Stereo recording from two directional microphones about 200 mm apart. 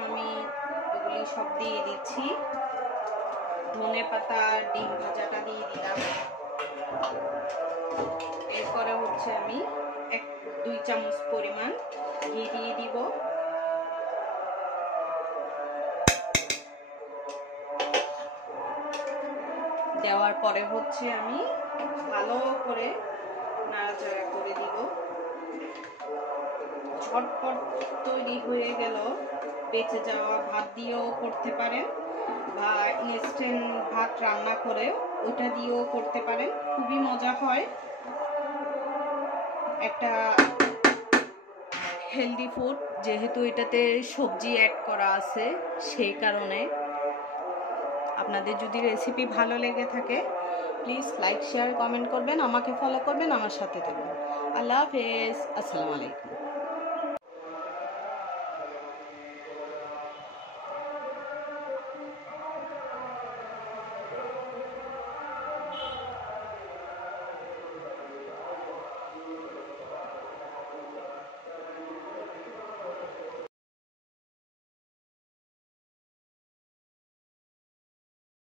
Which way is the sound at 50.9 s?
20° left (ahead or behind).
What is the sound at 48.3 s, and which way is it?
A woman's voice, 45° left (ahead or behind).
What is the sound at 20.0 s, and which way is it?
Speech, 30° left (ahead or behind).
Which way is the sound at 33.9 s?
30° left (ahead or behind).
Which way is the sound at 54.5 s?
30° left (ahead or behind).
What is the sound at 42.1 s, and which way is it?
A woman's voice, 50° left (ahead or behind).